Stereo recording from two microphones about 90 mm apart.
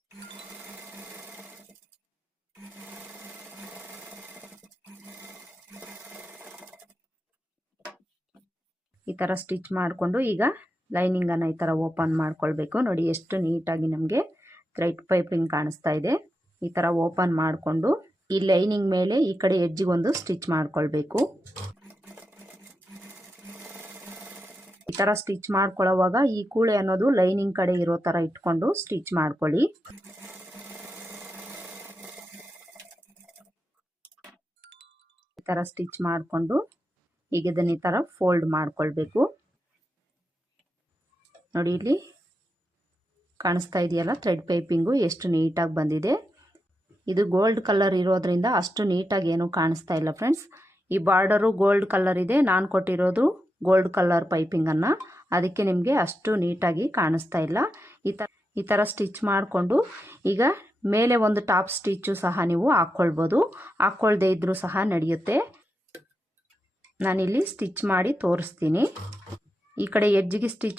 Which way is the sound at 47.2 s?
40° right (ahead or behind).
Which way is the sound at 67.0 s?
20° right (ahead or behind).